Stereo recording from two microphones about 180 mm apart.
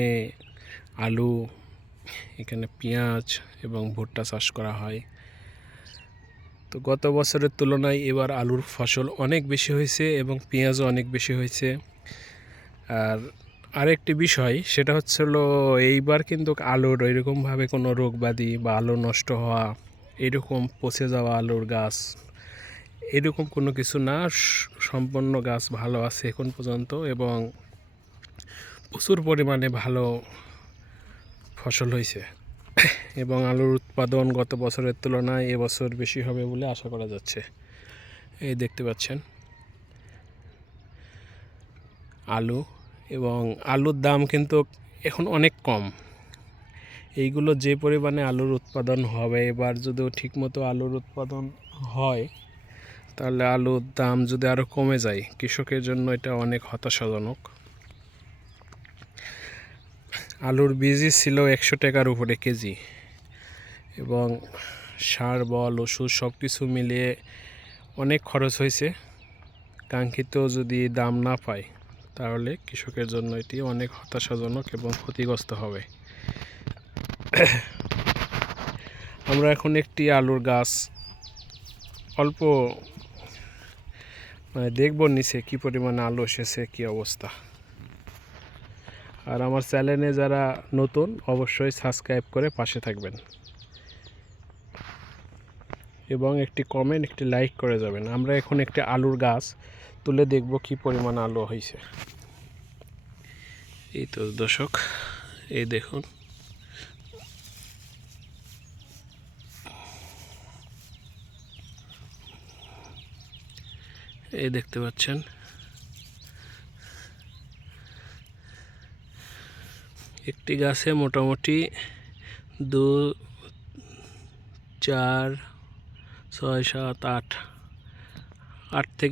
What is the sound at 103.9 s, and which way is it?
Speech, 5° left (ahead or behind).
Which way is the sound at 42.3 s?
5° left (ahead or behind).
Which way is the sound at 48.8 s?
20° left (ahead or behind).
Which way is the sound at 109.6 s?
10° left (ahead or behind).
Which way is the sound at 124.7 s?
20° left (ahead or behind).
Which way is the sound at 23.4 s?
10° left (ahead or behind).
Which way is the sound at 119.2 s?
Centre (ahead or behind).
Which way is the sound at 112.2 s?
10° left (ahead or behind).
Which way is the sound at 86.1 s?
15° left (ahead or behind).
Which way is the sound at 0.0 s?
10° left (ahead or behind).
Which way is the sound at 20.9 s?
20° left (ahead or behind).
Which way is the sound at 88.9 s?
5° left (ahead or behind).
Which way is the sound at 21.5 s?
20° left (ahead or behind).